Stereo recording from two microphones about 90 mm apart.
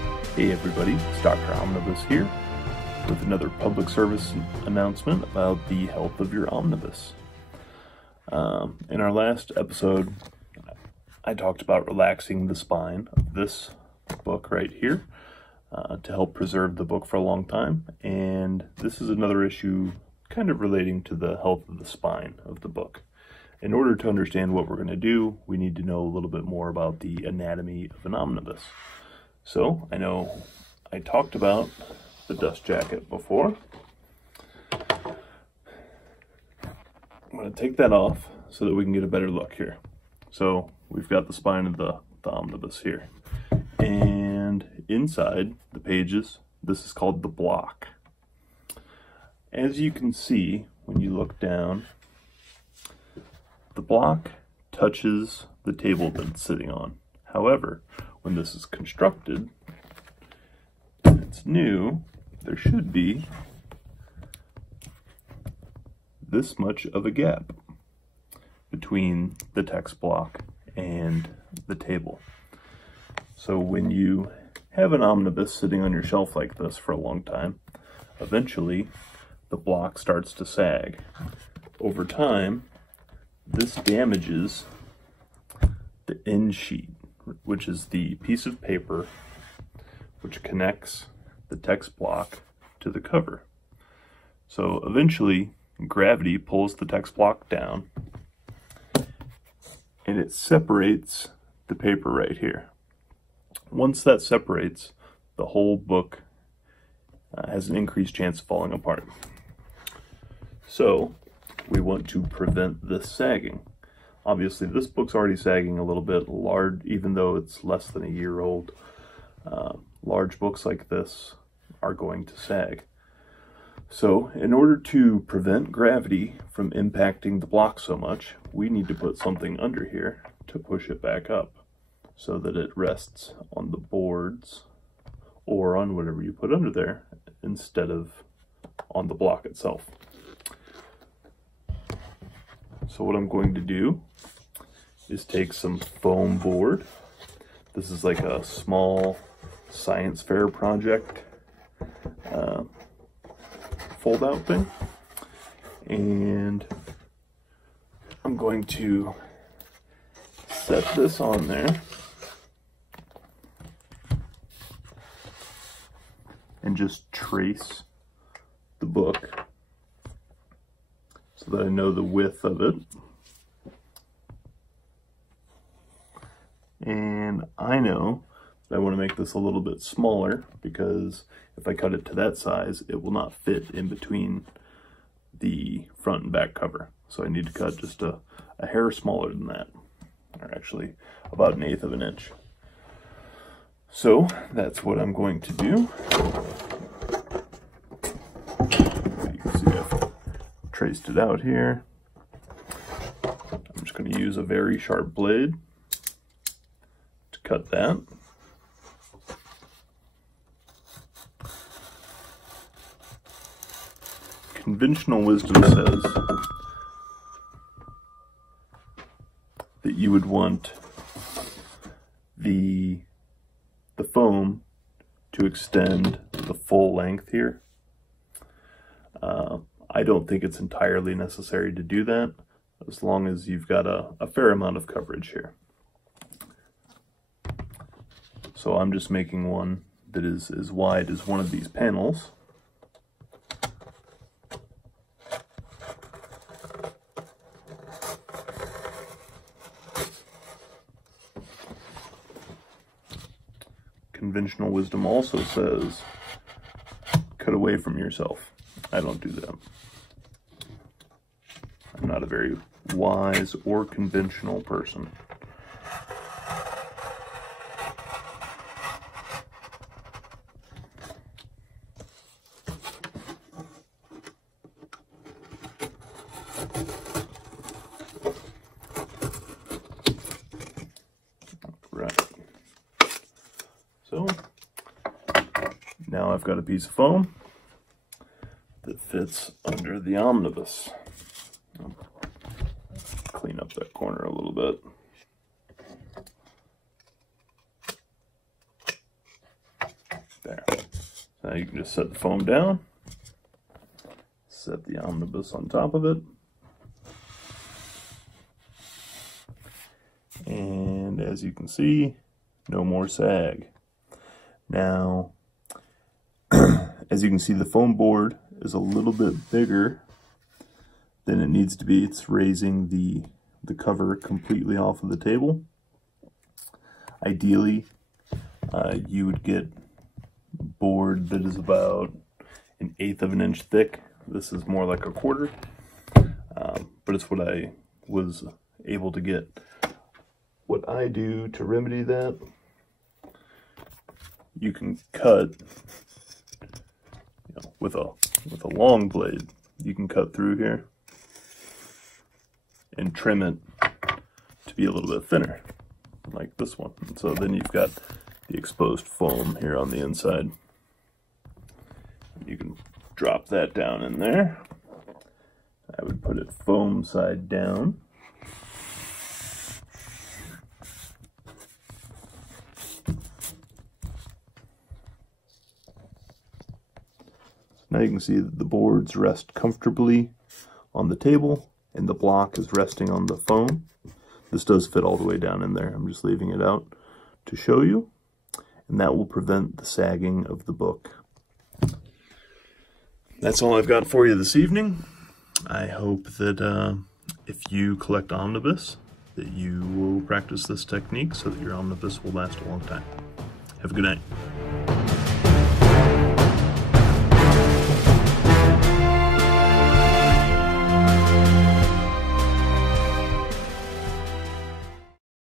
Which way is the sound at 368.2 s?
15° left (ahead or behind).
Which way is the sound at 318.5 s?
55° left (ahead or behind).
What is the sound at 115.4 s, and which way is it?
Speech, 15° left (ahead or behind).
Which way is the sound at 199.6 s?
15° left (ahead or behind).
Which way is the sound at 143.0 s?
10° left (ahead or behind).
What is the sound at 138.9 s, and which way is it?
Speech, 15° left (ahead or behind).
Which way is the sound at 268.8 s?
Centre (ahead or behind).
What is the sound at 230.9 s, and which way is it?
Speech, 20° left (ahead or behind).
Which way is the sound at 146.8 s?
5° left (ahead or behind).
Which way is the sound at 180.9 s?
10° left (ahead or behind).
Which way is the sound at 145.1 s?
15° left (ahead or behind).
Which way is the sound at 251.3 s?
10° left (ahead or behind).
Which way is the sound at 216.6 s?
10° left (ahead or behind).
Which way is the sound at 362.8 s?
10° left (ahead or behind).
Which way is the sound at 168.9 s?
20° left (ahead or behind).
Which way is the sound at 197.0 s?
55° right (ahead or behind).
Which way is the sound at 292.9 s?
15° left (ahead or behind).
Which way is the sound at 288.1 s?
30° left (ahead or behind).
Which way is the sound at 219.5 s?
15° left (ahead or behind).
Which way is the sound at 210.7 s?
Centre (ahead or behind).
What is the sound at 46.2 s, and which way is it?
Speech, 15° left (ahead or behind).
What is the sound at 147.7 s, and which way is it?
Speech, 15° left (ahead or behind).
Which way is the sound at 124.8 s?
10° left (ahead or behind).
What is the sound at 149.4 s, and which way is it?
Speech, 15° left (ahead or behind).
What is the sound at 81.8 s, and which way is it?
Speech, 20° left (ahead or behind).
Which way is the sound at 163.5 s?
15° left (ahead or behind).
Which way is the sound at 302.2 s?
15° left (ahead or behind).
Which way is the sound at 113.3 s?
20° left (ahead or behind).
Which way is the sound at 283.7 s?
10° left (ahead or behind).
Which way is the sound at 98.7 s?
10° left (ahead or behind).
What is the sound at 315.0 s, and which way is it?
Speech, 35° left (ahead or behind).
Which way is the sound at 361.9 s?
Centre (ahead or behind).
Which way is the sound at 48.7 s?
10° left (ahead or behind).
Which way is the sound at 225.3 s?
10° left (ahead or behind).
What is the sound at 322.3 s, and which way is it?
Speech, 85° left.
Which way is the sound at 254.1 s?
25° left (ahead or behind).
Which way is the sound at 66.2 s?
10° left (ahead or behind).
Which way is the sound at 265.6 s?
5° left (ahead or behind).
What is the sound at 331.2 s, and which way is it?
Speech, 15° left (ahead or behind).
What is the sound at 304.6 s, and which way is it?
Speech, 45° left (ahead or behind).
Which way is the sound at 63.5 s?
15° left (ahead or behind).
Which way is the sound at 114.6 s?
20° left (ahead or behind).